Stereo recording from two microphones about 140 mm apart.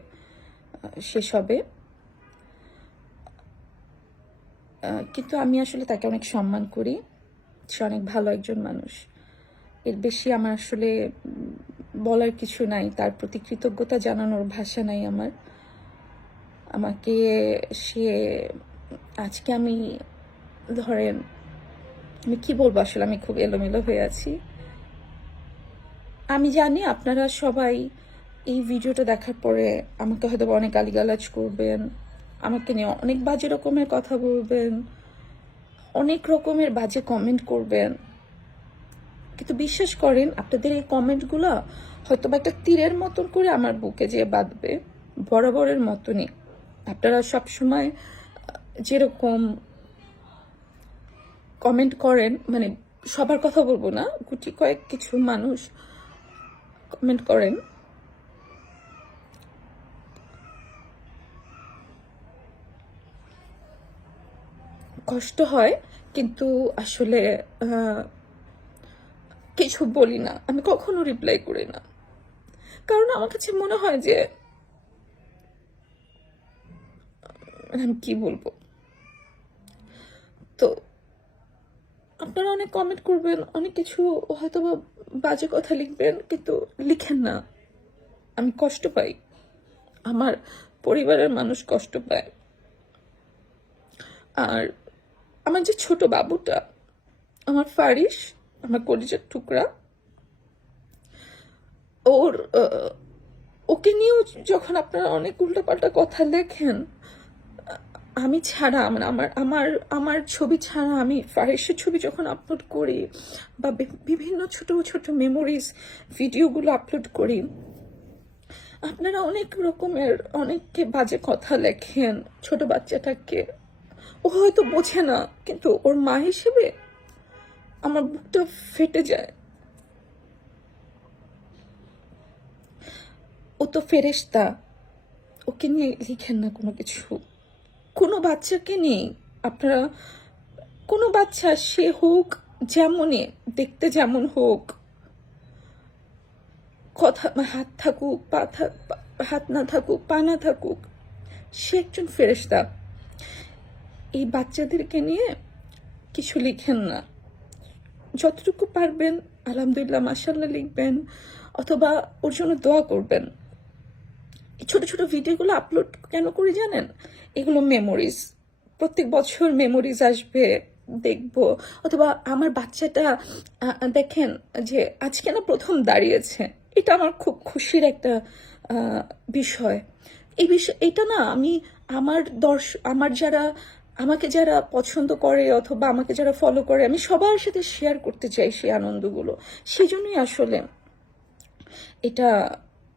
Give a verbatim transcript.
শেষ হবে। কিন্তু আমি আসলে তাকে অনেক সম্মান করি, সে অনেক ভালো একজন মানুষ। এর বেশি আমার আসলে বলার কিছু নাই, তার প্রতি কৃতজ্ঞতা জানানোর ভাষা নাই আমার। আমাকে সে আজকে আমি ধরেন আমি কি বলবো, আসলে আমি খুব এলোমেলো হয়ে আছি। আমি জানি আপনারা সবাই এই ভিডিওটা দেখার পরে আমাকে হয়তো অনেক গালিগালাজ করবেন, আমাকে নিয়ে অনেক বাজে রকমের কথা বলবেন, অনেক রকমের বাজে কমেন্ট করবেন। কিন্তু বিশ্বাস করেন আপনাদের এই কমেন্টগুলো হয়তো বা একটা তীরের মতন করে আমার বুকে যেয়ে বাঁধবে, বরাবরের মতনই। আপনারা সবসময় যেরকম কমেন্ট করেন, মানে সবার কথা বলবো না, গুটি কয়েক কিছু মানুষ কমেন্ট করেন, কষ্ট হয় কিন্তু আসলে কিছু বলি না, আমি কখনো রিপ্লাই করি না। কারণ আমার কাছে মনে হয় যে আমি কি বলবো। তো আপনারা অনেক কমেন্ট করবেন, অনেক কিছু হয়তো বা বাজে কথা লিখবেন, কিন্তু লিখেন না। আমি কষ্ট পাই, আমার পরিবারের মানুষ কষ্ট পায়। আর আমার যে ছোট বাবুটা, আমার ফারিস, আমার কলিজার টুকরা, ওর ওকে নিয়েও যখন আপনারা অনেক উল্টাপাল্টা কথা লেখেন, আমি ছাড়া মানে আমার আমার আমার ছবি ছাড়া আমি ফারিসের ছবি যখন আপলোড করি বা বিভিন্ন ছোট ছোট মেমোরিজ ভিডিওগুলো আপলোড করি, আপনারা অনেক রকমের অনেককে বাজে কথা লেখেন। ছোট বাচ্চাটাকে ও হয়তো বোঝে না, কিন্তু ওর মা হিসেবে আমার বুকটা ফেটে যায়। ও তো ফেরেশতা, ওকে নিয়ে লিখেন না কোনো কিছু। কোনো বাচ্চাকে নিয়ে আপনারা, কোনো বাচ্চা সে হোক যেমনই, দেখতে যেমন হোক, কথা হাত থাকুক পা হাত না থাকুক পা না থাকুক, সে একজন ফেরেশতা। এই বাচ্চাদেরকে নিয়ে কিছু লিখেন না। যতটুকু পারবেন আলহামদুলিল্লাহ মাশাআল্লাহ লিখবেন, অথবা ওর জন্য দোয়া করবেন। ছোট ছোট ভিডিওগুলো আপলোড কেন করি জানেন? এগুলো মেমোরিজ, প্রত্যেক বছর মেমোরিজ আসবে, দেখবো। অথবা আমার বাচ্চাটা দেখেন যে আজকে না প্রথম দাঁড়িয়েছে, এটা আমার খুব খুশির একটা বিষয়। এই বিষয় এটা না আমি আমার দর্শক, আমার যারা আমাকে যারা পছন্দ করে অথবা আমাকে যারা ফলো করে, আমি সবার সাথে শেয়ার করতে চাই সেই আনন্দগুলো। সেই জন্যই আসলে এটা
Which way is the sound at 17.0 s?
50° left (ahead or behind).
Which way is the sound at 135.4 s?
25° right (ahead or behind).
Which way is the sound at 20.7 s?
25° right (ahead or behind).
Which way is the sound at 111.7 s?
25° right (ahead or behind).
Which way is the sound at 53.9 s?
25° right (ahead or behind).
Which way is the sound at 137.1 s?
5° left (ahead or behind).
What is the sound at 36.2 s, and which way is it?
A woman's voice, 25° right (ahead or behind).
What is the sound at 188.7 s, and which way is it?
Speech, 25° right (ahead or behind).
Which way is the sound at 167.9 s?
50° left (ahead or behind).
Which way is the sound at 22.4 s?
25° right (ahead or behind).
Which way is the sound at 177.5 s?
55° left (ahead or behind).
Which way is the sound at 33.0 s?
25° right (ahead or behind).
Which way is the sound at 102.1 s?
25° right (ahead or behind).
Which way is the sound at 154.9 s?
25° right (ahead or behind).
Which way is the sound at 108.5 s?
25° right (ahead or behind).